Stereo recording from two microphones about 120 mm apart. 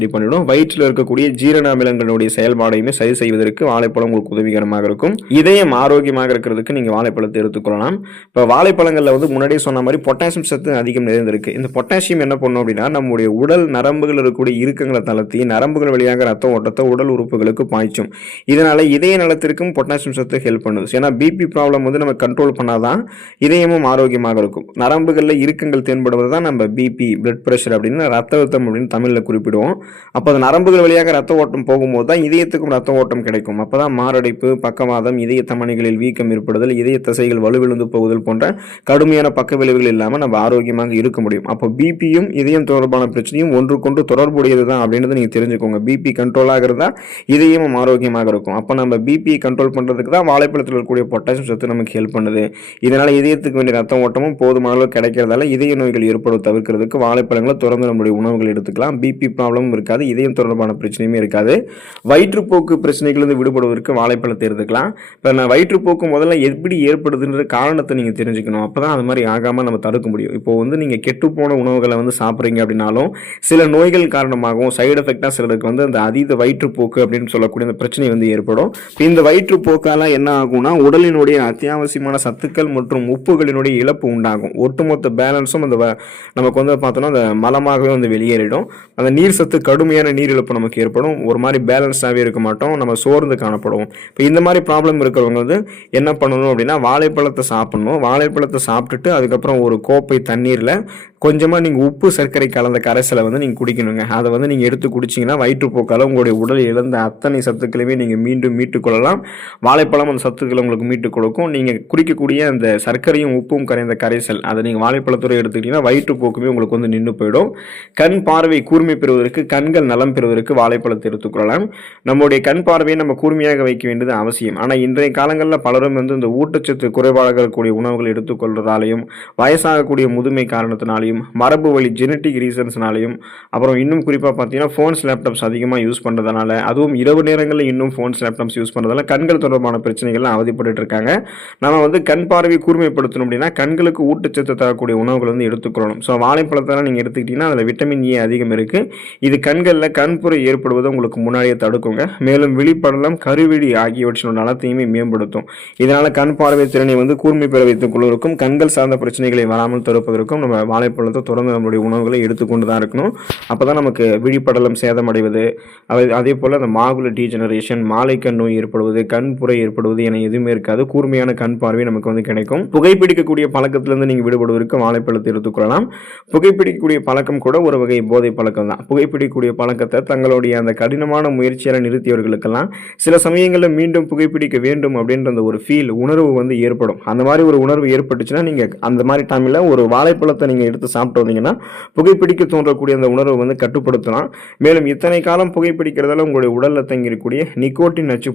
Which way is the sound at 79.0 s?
20° left (ahead or behind).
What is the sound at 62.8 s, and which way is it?
A man's voice, 35° left (ahead or behind).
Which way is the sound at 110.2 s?
15° left (ahead or behind).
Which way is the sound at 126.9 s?
35° left (ahead or behind).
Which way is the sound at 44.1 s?
45° left (ahead or behind).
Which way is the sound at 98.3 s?
45° left (ahead or behind).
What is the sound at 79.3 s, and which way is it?
Speech, 35° left (ahead or behind).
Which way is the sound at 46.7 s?
30° left (ahead or behind).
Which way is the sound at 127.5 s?
20° left (ahead or behind).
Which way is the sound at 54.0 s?
15° left (ahead or behind).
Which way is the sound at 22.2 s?
35° left (ahead or behind).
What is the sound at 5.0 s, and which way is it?
Speech, 15° left (ahead or behind).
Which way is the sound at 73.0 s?
20° left (ahead or behind).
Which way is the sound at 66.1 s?
20° left (ahead or behind).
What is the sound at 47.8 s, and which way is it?
A man's voice, 25° left (ahead or behind).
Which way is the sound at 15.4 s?
40° left (ahead or behind).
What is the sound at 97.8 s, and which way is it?
Speech, 25° left (ahead or behind).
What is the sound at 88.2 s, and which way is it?
A man's voice, 30° left (ahead or behind).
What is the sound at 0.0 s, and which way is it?
Speech, 35° left (ahead or behind).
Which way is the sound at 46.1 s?
40° left (ahead or behind).